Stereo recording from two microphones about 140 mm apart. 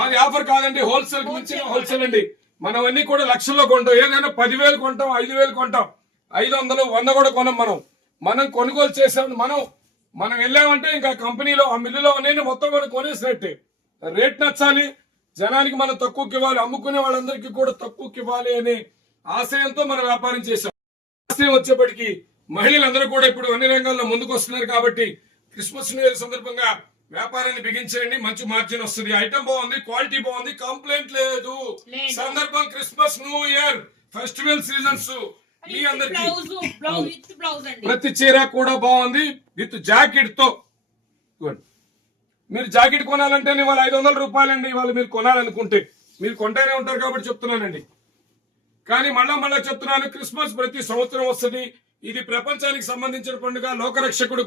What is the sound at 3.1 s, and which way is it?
A man's voice, 25° right (ahead or behind).